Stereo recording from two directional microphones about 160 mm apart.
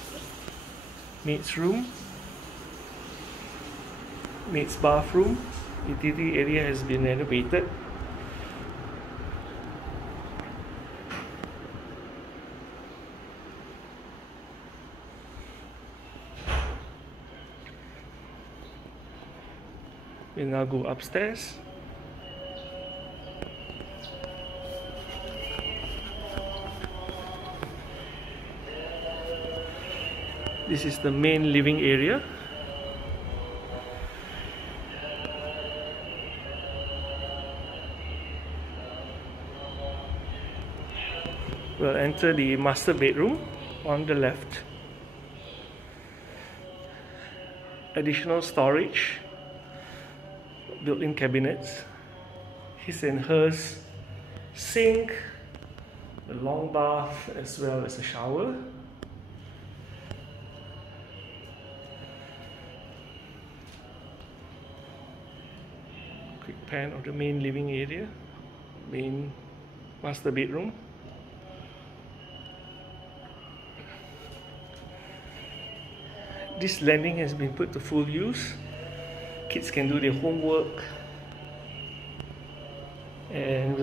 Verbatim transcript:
Maid's room, maid's bathroom. Utility area has been renovated. We'll now go upstairs. This is the main living area. We'll enter the master bedroom on the left. Additional storage, built-in cabinets, his and hers sink, a long bath as well as a shower. Quick pan of the main living area, main master bedroom. This landing has been put to full use. Kids can do their homework, and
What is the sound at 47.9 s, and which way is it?
Speech, 10° left (ahead or behind).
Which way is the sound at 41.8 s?
15° left (ahead or behind).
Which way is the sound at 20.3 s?
Centre (ahead or behind).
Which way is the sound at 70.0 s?
5° left (ahead or behind).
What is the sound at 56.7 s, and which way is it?
Speech, 20° right (ahead or behind).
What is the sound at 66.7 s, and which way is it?
Speech, centre (ahead or behind).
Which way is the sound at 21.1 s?
Centre (ahead or behind).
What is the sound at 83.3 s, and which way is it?
Speech, centre (ahead or behind).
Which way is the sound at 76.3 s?
20° left (ahead or behind).